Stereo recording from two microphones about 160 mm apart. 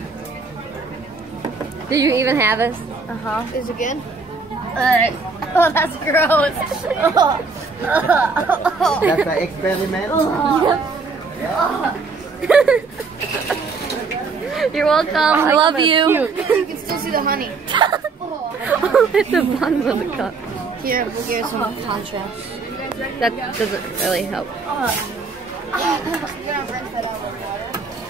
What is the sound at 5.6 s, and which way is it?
A woman's voice, 15° left (ahead or behind).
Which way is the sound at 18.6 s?
5° right (ahead or behind).